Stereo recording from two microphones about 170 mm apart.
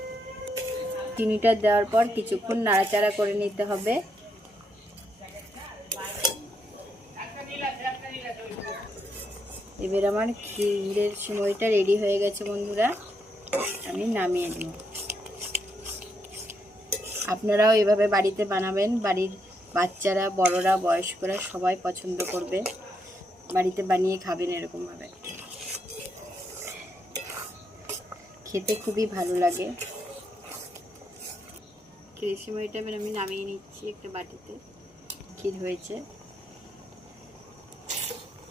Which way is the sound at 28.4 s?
20° right (ahead or behind).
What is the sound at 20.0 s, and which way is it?
Speech, 15° right (ahead or behind).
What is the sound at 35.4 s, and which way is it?
Speech, 15° right (ahead or behind).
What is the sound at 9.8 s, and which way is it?
A woman's voice, 10° right (ahead or behind).